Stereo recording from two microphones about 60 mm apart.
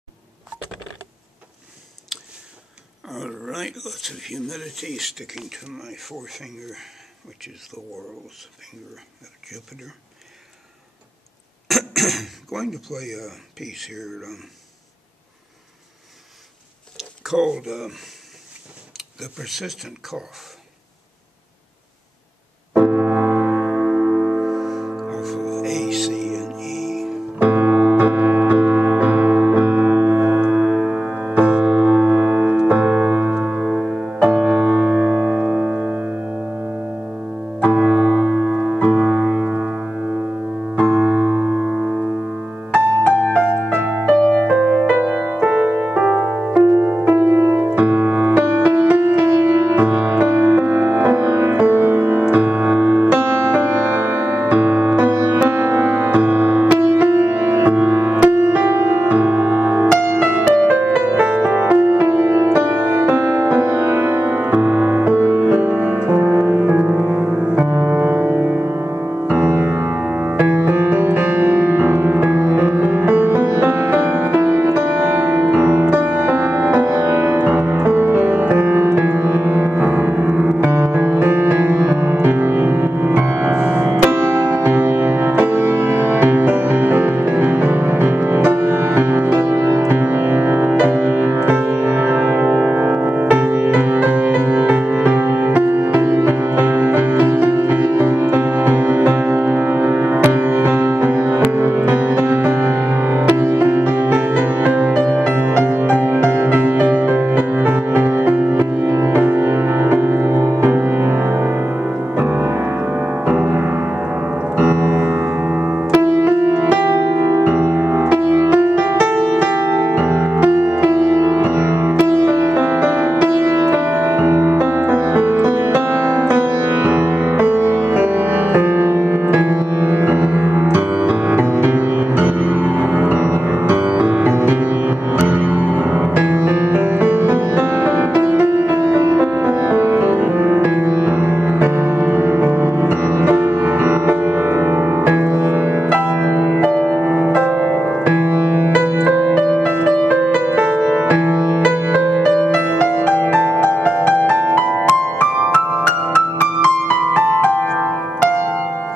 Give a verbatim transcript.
Alright, lots of humidity sticking to my forefinger, which is the world's finger of Jupiter. Going to play a piece here um, called uh, The Persistent Cough.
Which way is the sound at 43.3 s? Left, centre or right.
Right.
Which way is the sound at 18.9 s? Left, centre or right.
Centre.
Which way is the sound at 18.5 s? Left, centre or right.
Right.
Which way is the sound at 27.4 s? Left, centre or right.
Right.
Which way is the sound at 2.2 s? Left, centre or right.
Centre.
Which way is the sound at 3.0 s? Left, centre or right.
Centre.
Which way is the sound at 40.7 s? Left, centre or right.
Right.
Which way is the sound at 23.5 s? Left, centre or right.
Right.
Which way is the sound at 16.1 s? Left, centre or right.
Centre.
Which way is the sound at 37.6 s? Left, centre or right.
Centre.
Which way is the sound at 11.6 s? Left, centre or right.
Centre.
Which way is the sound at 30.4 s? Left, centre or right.
Right.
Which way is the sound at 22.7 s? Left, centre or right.
Right.